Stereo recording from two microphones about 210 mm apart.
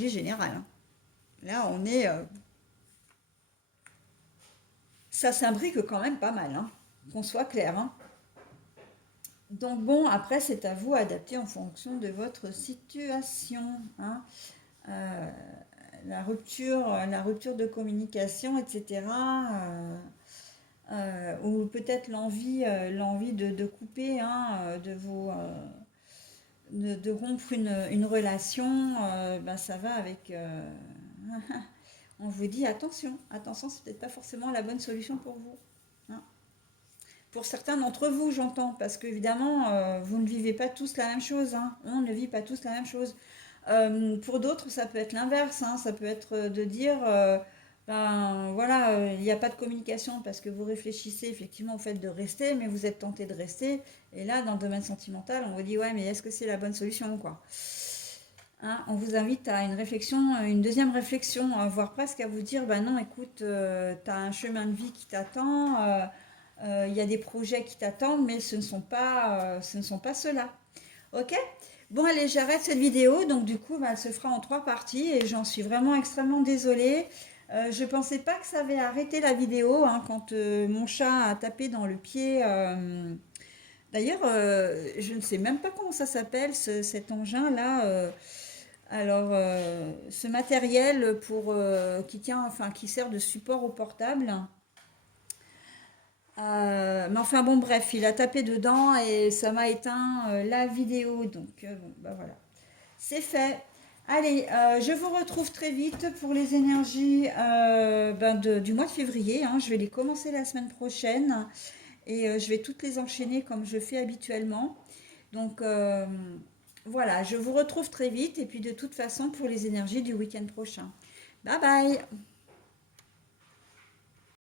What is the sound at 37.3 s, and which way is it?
Speech, 50° left (ahead or behind).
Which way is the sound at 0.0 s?
50° left (ahead or behind).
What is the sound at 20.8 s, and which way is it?
Speech, 45° left (ahead or behind).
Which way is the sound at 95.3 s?
40° left (ahead or behind).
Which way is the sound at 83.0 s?
45° left (ahead or behind).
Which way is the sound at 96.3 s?
40° left (ahead or behind).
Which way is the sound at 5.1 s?
50° left (ahead or behind).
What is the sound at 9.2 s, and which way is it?
Speech, 45° left (ahead or behind).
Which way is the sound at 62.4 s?
55° left (ahead or behind).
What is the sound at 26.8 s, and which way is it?
Speech, 50° left (ahead or behind).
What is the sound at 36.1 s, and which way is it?
Speech, 50° left (ahead or behind).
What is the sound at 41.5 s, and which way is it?
Speech, 50° left (ahead or behind).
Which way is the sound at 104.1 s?
45° left (ahead or behind).